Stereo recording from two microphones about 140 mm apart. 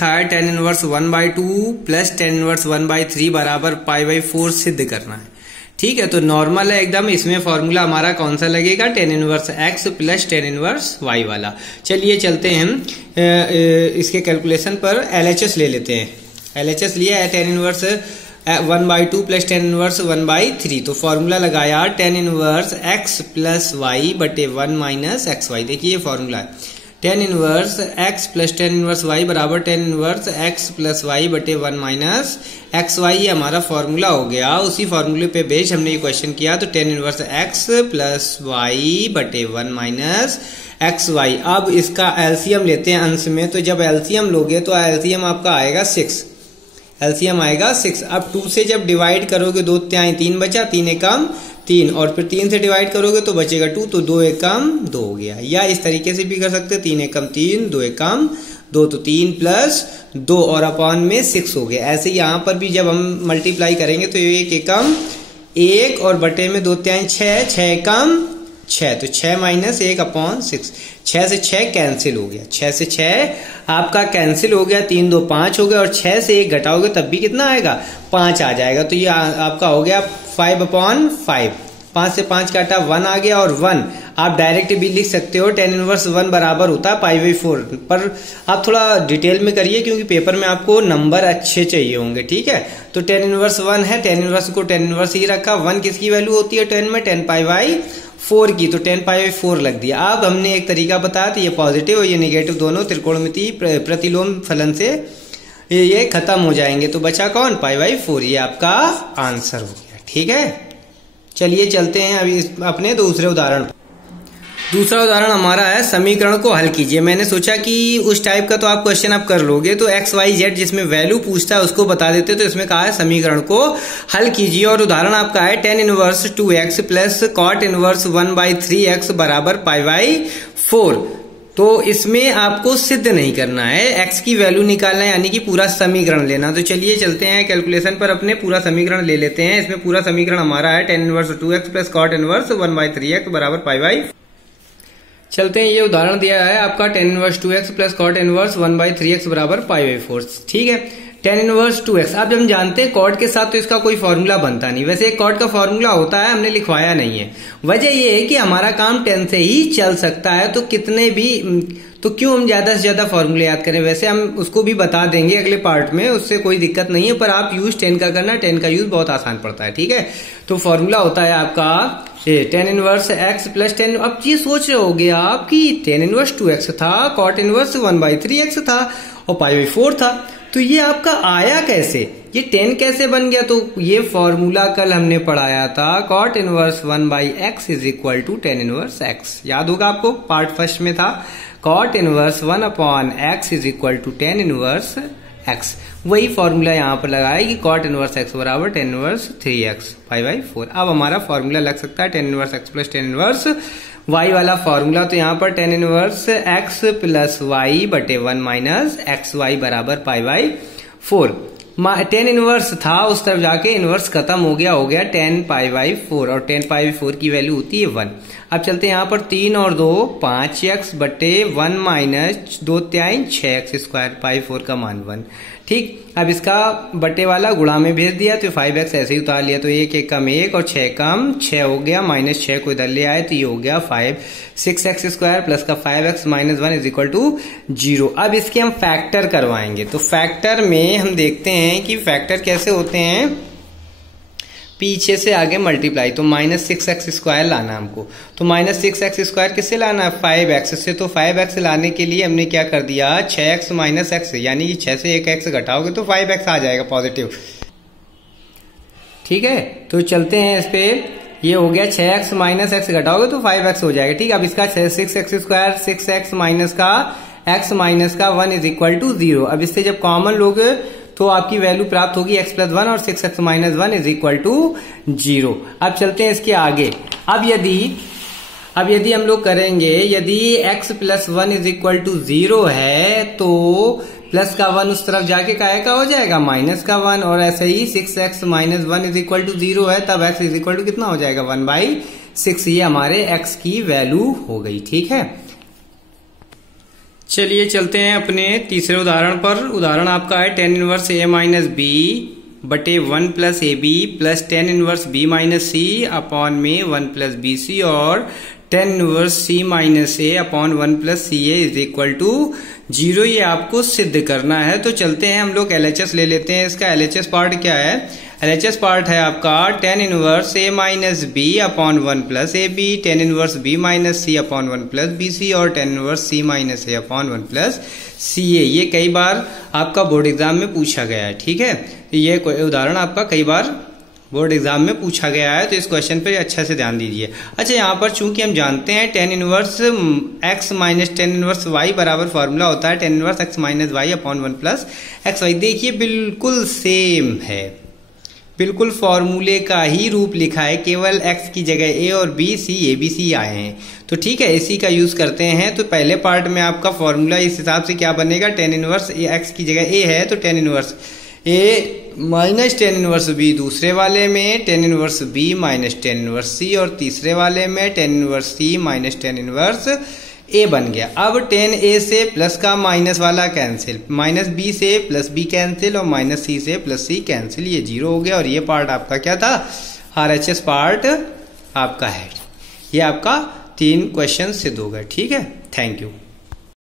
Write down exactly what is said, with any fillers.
है tan inverse one by two plus tan inverse one by three बराबर pi by four सिद्ध करना है। ठीक है, तो नॉर्मल है एकदम। इसमें फॉर्मूला हमारा कौन सा लगेगा, tan inverse x plus tan inverse Y वाला। चलिए चलते हैं इसके कैलकुलेशन पर। एलएचएस ले लेते हैं। एलएचएस लिया है tan inverse one by two plus tan inverse one by three. तो फॉर्मूला लगाया tan inverse x plus Y बटे वन माइनस एक्स वाई। देखिए ये फॉर्मूला है, tan inverse x plus tan inverse Y बराबर tan inverse x plus Y बटे one minus x Y हमारा formula हो गया। उसी फॉर्मूले पे बेस हमने ये क्वेश्चन किया, तो tan inverse x plus Y बटे वन माइनस एक्स वाई। अब इसका एलसीएम लेते हैं अंश में, तो जब एलसीएम लोगे तो एलसीएम आपका आएगा सिक्स, एलसीएम आएगा सिक्स। अब टू से जब डिवाइड करोगे दो त्याई तीन बचा, तीन एकम तीन, और फिर तीन से डिवाइड करोगे तो बचेगा टू, तो दो एकम दो हो गया। या इस तरीके से भी कर सकते हैं, तीन एकम तीन, दो एकम दो, तो तीन प्लस दो और अपॉन में सिक्स हो गया। ऐसे यहाँ पर भी जब हम मल्टीप्लाई करेंगे तो एक एकम एक और बटे में दो त्याई छह, छह एकम छह, तो छह माइनस एक अपॉन सिक्स, छह से छह कैंसिल हो गया, छह से छह आपका कैंसिल हो गया, तीन दो पांच हो गया, और छह से एक घटाओगे तब भी कितना आएगा, पांच आ जाएगा। तो ये आपका हो गया फाइव अपॉन फाइव, पांच से पांच काटा वन आ गया, और वन आप डायरेक्ट भी लिख सकते हो, टेन इनवर्स वन बराबर होता है पाई बाई फोर। पर आप थोड़ा डिटेल में करिए क्योंकि पेपर में आपको नंबर अच्छे चाहिए होंगे। ठीक है, तो टेन इनवर्स वन है, टेन इनवर्स को टेन इनवर्स ही रखा। वन किसकी वैल्यू होती है टेन में, टेन पाई बाई फोर की, तो टेन पाई बाई फोर लग दिया। अब हमने एक तरीका बताया, तो ये पॉजिटिव और ये नेगेटिव दोनों त्रिकोणमिति प्रतिलोम फलन से ये खत्म हो जाएंगे, तो बचा कौन, पाई बाई फोर। ये आपका आंसर हो गया। ठीक है, चलिए चलते हैं अभी अपने दूसरे उदाहरण। दूसरा उदाहरण हमारा है, समीकरण को हल कीजिए। मैंने सोचा कि उस टाइप का तो आप क्वेश्चन आप कर लोगे, तो एक्स वाई जेड जिसमें वैल्यू पूछता है उसको बता देते, तो इसमें कहा है समीकरण को हल कीजिए। और उदाहरण आपका है tan inverse two x plus cot inverse one by three x बराबर पाई बाई फोर। तो इसमें आपको सिद्ध नहीं करना है, एक्स की वैल्यू निकालना है, यानी कि पूरा समीकरण लेना। तो चलिए चलते हैं कैलकुलेशन पर, अपने पूरा समीकरण ले लेते हैं। इसमें पूरा समीकरण हमारा है tan inverse two x plus cot inverse one by three x बराबर पाई बाई। चलते हैं, ये उदाहरण दिया है आपका tan inverse two x plus cot inverse one by three x बराबर पाई बाई फोर। ठीक है, टेन इनवर्स टू एक्स। अब हम जानते हैं कॉट के साथ तो इसका कोई फॉर्मूला बनता नहीं, वैसे एक कॉट का फॉर्मूला होता है, हमने लिखवाया नहीं है। वजह ये है कि हमारा काम टेन से ही चल सकता है, तो कितने भी तो क्यों हम ज्यादा से ज्यादा फॉर्मूले याद करें। वैसे हम उसको भी बता देंगे अगले पार्ट में, उससे कोई दिक्कत नहीं है, पर आप यूज टेन का करना, टेन का यूज बहुत आसान पड़ता है। ठीक है, तो फॉर्मूला होता है आपका tan inverse x plus ten. अब ये सोच रहे होगे आप कि टेन इनवर्स टू एक्स था, cot inverse one by three x था और पाई बाई फोर था, तो ये आपका आया कैसे, ये टेन कैसे बन गया। तो ये फॉर्मूला कल हमने पढ़ाया था, cot inverse one by x is equal to tan inverse x. याद होगा आपको, पार्ट फर्स्ट में था, cot inverse one upon x is equal to tan inverse x. वही फॉर्मूला यहाँ पर लगाया कि कॉट इनवर्स एक्स बराबर tan inverse three x five by four. अब हमारा फॉर्मूला लग सकता है tan inverse x plus tan inverse Y वाला फॉर्मूला। तो यहाँ पर tan inverse x plus Y बटे वन माइनस एक्स वाई बराबर pi by four. Tan inverse था उस तरफ जाके इनवर्स खत्म हो गया, हो गया टेन पाई बाई फोर और टेन पाई बाई फोर की वैल्यू होती है वन। अब चलते हैं यहाँ पर तीन और दो पांच एक्स बटे वन माइनस दो त्याइन छह एक्स स्क्वायर पाई फोर का मान वन। ठीक, अब इसका बटे वाला गुणा में भेज दिया तो फाइव एक्स ऐसे ही उतार लिया, तो एक एक कम एक और छह कम छह हो गया, माइनस छह को इधर ले आए तो ये हो गया five. Six x square plus का five x minus one is equal to zero. अब इसके हम फैक्टर करवाएंगे, तो फैक्टर में हम देखते हैं कि फैक्टर कैसे होते हैं, पीछे से आगे मल्टीप्लाई। तो माइनस सिक्स एक्स स्क्वायर लाना हमको, तो माइनस सिक्स एक्स स्क्वायर किससे लाना है, फाइव एक्स से। तो फाइव एक्स लाने के लिए हमने क्या कर दिया, छह एक्स माइनस एक्स, यानी कि छह से एक एक्स घटाओगे तो फाइव एक्स आ जाएगा पॉजिटिव। ठीक है, तो चलते हैं इस पे, ये हो गया छह एक्स माइनस एक्स घटाओगे तो फाइव एक्स हो जाएगा। ठीक, अब इसका six x square six x minus का एक्स माइनस का one is equal to zero. अब इससे जब कॉमन लोगे तो आपकी वैल्यू प्राप्त होगी एक्स प्लस वन और six x minus one is equal to zero. अब चलते हैं इसके आगे। अब यदि अब यदि हम लोग करेंगे, यदि x plus one is equal to zero है तो प्लस का वन उस तरफ जाके काय का हो जाएगा, माइनस का वन। और ऐसे ही six x minus one is equal to zero है तब x इज इक्वल टू कितना हो जाएगा, वन बाई सिक्स। ये हमारे x की वैल्यू हो गई। ठीक है, चलिए चलते हैं अपने तीसरे उदाहरण पर। उदाहरण आपका है टेन इनवर्स ए माइनस बी बटे one plus A B plus tan inverse B minus C upon में वन प्लस बी सी और tan inverse C minus A upon one plus C A is equal to zero. ये आपको सिद्ध करना है। तो चलते हैं हम लोग एलएचएस ले लेते हैं। इसका एलएचएस पार्ट क्या है, एलएचएस पार्ट है आपका tan inverse A minus B upon one plus A B, tan inverse B minus C upon one plus B C और टेन इनवर्स सी माइनस ए अपॉन वन प्लस सी ए। ये कई बार आपका board exam में पूछा गया है। ठीक है, ये उदाहरण आपका कई बार बोर्ड एग्जाम में पूछा गया है, तो इस क्वेश्चन पे अच्छा से ध्यान दीजिए। अच्छा, यहाँ पर चूंकि हम जानते हैं tan inverse x minus tan inverse Y बराबर फॉर्मूला होता है tan inverse x minus Y upon one plus x Y. देखिए बिल्कुल सेम है, बिल्कुल फॉर्मूले का ही रूप लिखा है, केवल x की जगह a और b c a b c आए हैं। तो ठीक है, इसी का यूज करते हैं। तो पहले पार्ट में आपका फॉर्मूला इस हिसाब से क्या बनेगा, टेन इनवर्स x की जगह a है तो tan inverse a minus tan inverse b, दूसरे वाले में tan inverse b minus tan inverse c और तीसरे वाले में tan inverse c minus tan inverse a बन गया। अब टेन ए से प्लस का माइनस वाला कैंसिल, माइनस बी से प्लस बी कैंसिल और माइनस सी से प्लस सी कैंसिल, ये जीरो हो गया। और ये पार्ट आपका क्या था, आरएचएस पार्ट आपका है। ये आपका तीन क्वेश्चन सिद्ध हो गए। ठीक है, थैंक यू।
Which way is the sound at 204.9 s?
15° left (ahead or behind).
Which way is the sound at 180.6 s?
15° left (ahead or behind).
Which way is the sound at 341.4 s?
5° left (ahead or behind).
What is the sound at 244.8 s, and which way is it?
Speech, centre (ahead or behind).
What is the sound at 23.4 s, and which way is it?
Speech, 5° left (ahead or behind).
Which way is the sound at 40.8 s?
Centre (ahead or behind).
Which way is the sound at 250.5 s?
5° right (ahead or behind).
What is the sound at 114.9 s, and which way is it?
Speech, 5° left (ahead or behind).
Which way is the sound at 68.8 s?
5° left (ahead or behind).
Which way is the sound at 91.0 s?
15° left (ahead or behind).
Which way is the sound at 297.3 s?
15° left (ahead or behind).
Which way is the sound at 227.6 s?
15° left (ahead or behind).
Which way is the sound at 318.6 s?
5° left (ahead or behind).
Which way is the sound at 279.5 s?
25° left (ahead or behind).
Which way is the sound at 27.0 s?
5° left (ahead or behind).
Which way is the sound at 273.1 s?
20° left (ahead or behind).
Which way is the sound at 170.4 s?
15° left (ahead or behind).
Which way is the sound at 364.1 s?
5° left (ahead or behind).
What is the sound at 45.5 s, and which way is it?
A man's voice, 5° left (ahead or behind).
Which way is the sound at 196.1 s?
15° left (ahead or behind).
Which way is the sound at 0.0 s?
15° left (ahead or behind).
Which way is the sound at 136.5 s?
10° left (ahead or behind).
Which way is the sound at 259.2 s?
20° left (ahead or behind).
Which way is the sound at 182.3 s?
15° left (ahead or behind).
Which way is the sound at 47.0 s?
5° left (ahead or behind).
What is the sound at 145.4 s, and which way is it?
Speech, 15° left (ahead or behind).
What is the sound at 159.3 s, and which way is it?
A man's voice, 20° left (ahead or behind).